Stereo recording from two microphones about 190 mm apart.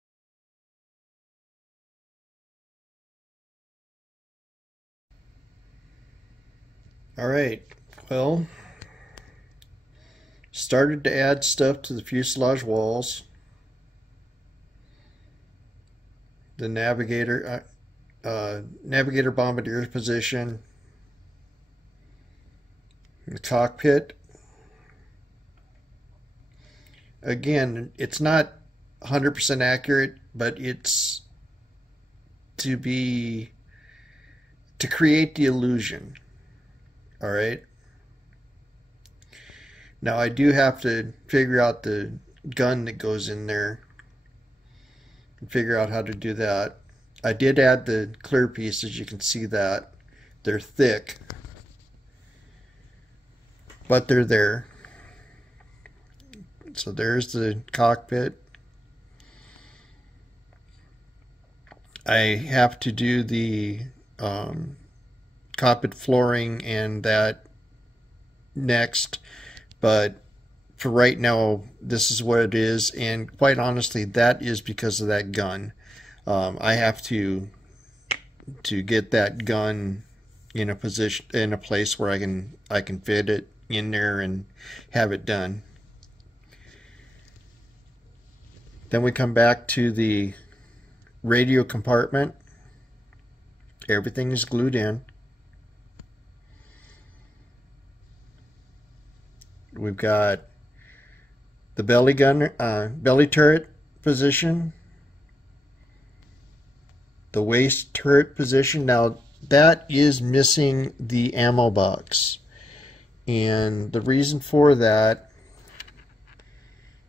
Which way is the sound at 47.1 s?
Centre (ahead or behind).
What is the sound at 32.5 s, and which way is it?
Speech, centre (ahead or behind).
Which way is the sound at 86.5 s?
5° left (ahead or behind).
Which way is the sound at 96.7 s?
5° left (ahead or behind).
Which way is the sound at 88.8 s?
5° left (ahead or behind).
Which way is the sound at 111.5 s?
30° left (ahead or behind).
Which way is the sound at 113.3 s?
25° left (ahead or behind).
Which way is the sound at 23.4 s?
Centre (ahead or behind).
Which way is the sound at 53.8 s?
10° left (ahead or behind).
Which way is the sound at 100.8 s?
10° left (ahead or behind).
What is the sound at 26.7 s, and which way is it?
Speech, centre (ahead or behind).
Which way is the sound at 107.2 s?
10° left (ahead or behind).